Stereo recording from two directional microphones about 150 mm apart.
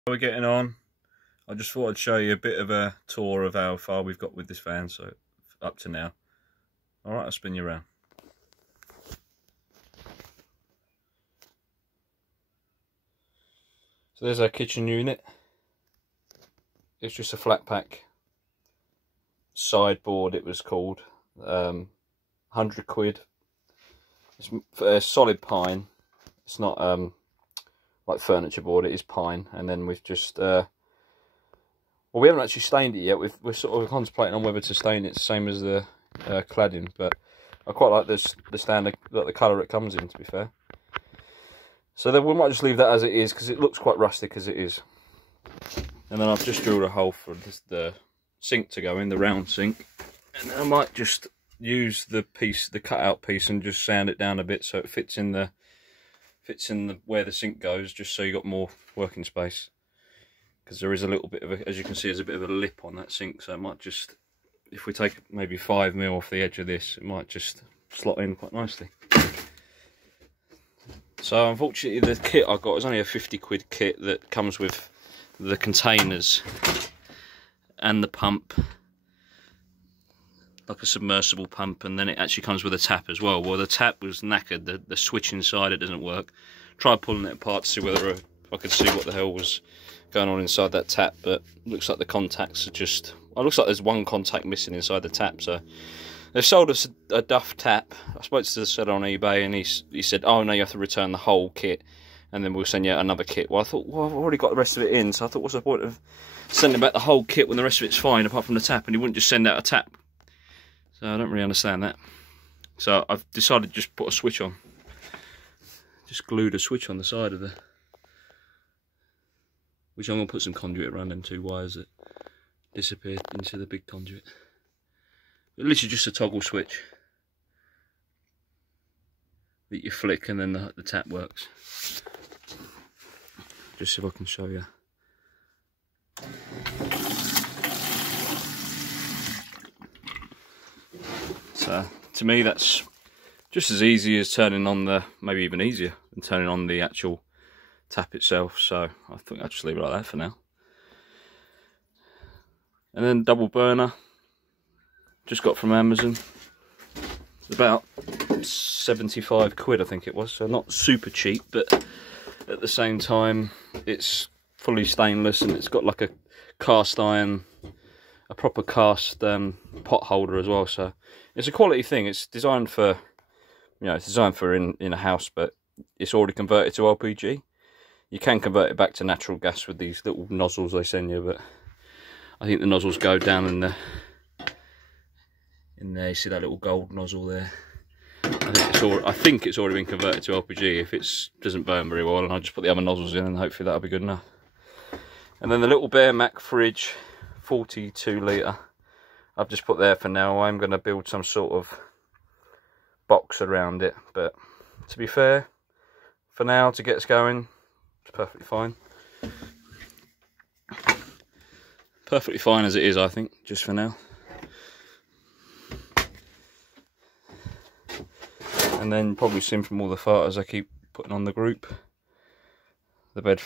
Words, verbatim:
How we're getting on. I just thought I'd show you a bit of a tour of how far we've got with this van, so up to now. Alright, I'll spin you around. So there's our kitchen unit. It's just a flat pack sideboard, it was called. Um, one hundred quid. It's uh, solid pine. It's not um, like furniture board, it is pine. And then we've just, uh, well, we haven't actually stained it yet. We've, we're sort of contemplating on whether to stain it, same as the uh, cladding. But I quite like this, the standard, like the colour it comes in, to be fair. So then we might just leave that as it is, because it looks quite rustic as it is. And then I've just drilled a hole for this, the sink to go in, the round sink. And then I might just use the piece, the cutout piece, and just sand it down a bit so it fits in the fits in the where the sink goes, just so you got more working space. Because there is a little bit of a, as you can see, there's a bit of a lip on that sink, so it might just, if we take maybe five mil off the edge of this, it might just slot in quite nicely. So unfortunately the kit I got is only a fifty quid kit that comes with the containers and the pump, like a submersible pump, and then it actually comes with a tap as well. Well, the tap was knackered, the, the switch inside it doesn't work. Tried pulling it apart to see whether I could see what the hell was going on inside that tap, but looks like the contacts are just, well, it looks like there's one contact missing inside the tap. So they've sold us a, a Duff tap. I spoke to the seller on eBay and he, he said, oh no, you have to return the whole kit and then we'll send you another kit. Well, I thought, well, I've already got the rest of it in, so I thought, what's the point of sending back the whole kit when the rest of it's fine apart from the tap? And he wouldn't just send out a tap. So I don't really understand that. So I've decided to just put a switch on. Just glued a switch on the side of the, which I'm going to put some conduit around them two wires that disappeared into the big conduit. But literally just a toggle switch that you flick and then the, the tap works. Just see if I can show you. So to me that's just as easy as turning on the, maybe even easier than turning on the actual tap itself. So I think I'll just leave it like that for now. And then double burner, just got from Amazon. It's about seventy-five quid I think it was, so not super cheap, but at the same time it's fully stainless and it's got like a cast iron, a proper cast um, pot holder as well. So it's a quality thing. It's designed for, you know, it's designed for in, in a house, but it's already converted to L P G. You can convert it back to natural gas with these little nozzles they send you, but I think the nozzles go down in the in there. You see that little gold nozzle there? I think it's all, I think it's already been converted to L P G. If it doesn't burn very well, and I just put the other nozzles in, and hopefully that'll be good enough. And then the little Bear Mac fridge, forty-two litre. I've just put there for now. I'm going to build some sort of box around it, but to be fair, for now, to get us going, it's perfectly fine. Perfectly fine as it is, I think, just for now. And then probably seen from all the photos I keep putting on the group, the bed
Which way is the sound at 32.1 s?
25° left (ahead or behind).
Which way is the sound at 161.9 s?
10° left (ahead or behind).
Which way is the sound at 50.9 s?
15° left (ahead or behind).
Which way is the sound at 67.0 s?
10° left (ahead or behind).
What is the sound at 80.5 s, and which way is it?
Speech, 10° left (ahead or behind).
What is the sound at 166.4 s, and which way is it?
Speech, centre (ahead or behind).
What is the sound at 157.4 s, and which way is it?
Speech, 20° right (ahead or behind).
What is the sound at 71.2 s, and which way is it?
Speech, centre (ahead or behind).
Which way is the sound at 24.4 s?
20° left (ahead or behind).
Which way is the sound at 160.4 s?
25° left (ahead or behind).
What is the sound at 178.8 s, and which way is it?
Speech, 5° right (ahead or behind).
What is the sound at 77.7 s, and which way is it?
Speech, 5° right (ahead or behind).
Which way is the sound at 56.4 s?
5° right (ahead or behind).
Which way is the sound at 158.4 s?
Centre (ahead or behind).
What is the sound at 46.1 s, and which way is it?
Speech, 15° left (ahead or behind).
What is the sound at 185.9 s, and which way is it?
Speech, 30° right (ahead or behind).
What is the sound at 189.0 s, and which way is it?
Speech, 5° right (ahead or behind).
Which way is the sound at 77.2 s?
5° left (ahead or behind).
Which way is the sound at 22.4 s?
20° left (ahead or behind).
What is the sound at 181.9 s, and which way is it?
Speech, centre (ahead or behind).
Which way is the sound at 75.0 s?
20° left (ahead or behind).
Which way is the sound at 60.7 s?
10° left (ahead or behind).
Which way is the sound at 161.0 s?
5° right (ahead or behind).